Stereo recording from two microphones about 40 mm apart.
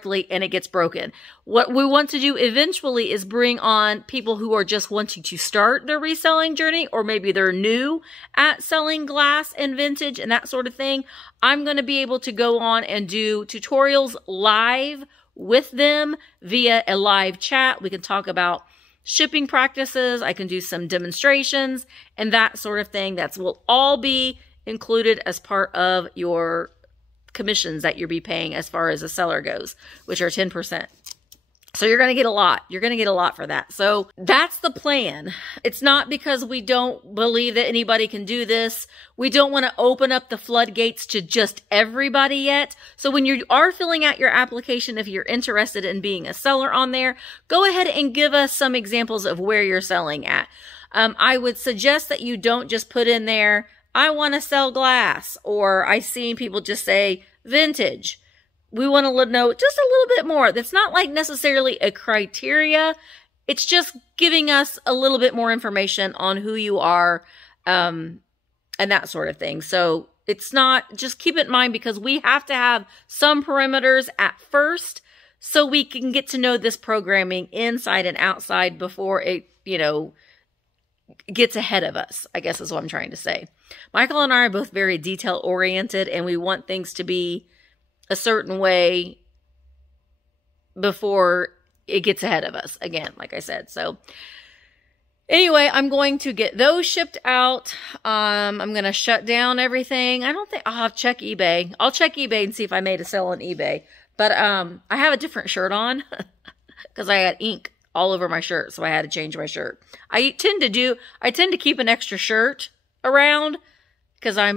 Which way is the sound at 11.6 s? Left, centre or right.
Centre.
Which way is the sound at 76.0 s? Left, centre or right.
Right.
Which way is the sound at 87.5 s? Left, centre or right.
Right.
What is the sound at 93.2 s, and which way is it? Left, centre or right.
Speech, right.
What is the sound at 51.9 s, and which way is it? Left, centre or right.
A woman's voice, right.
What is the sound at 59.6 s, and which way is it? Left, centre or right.
A woman's voice, right.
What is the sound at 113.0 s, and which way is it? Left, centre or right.
Speech, centre.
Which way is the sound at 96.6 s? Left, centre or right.
Right.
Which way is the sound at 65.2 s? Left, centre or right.
Right.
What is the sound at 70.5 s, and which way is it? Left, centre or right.
Speech, right.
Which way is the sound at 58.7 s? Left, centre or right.
Right.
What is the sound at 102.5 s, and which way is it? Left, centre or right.
A woman's voice, right.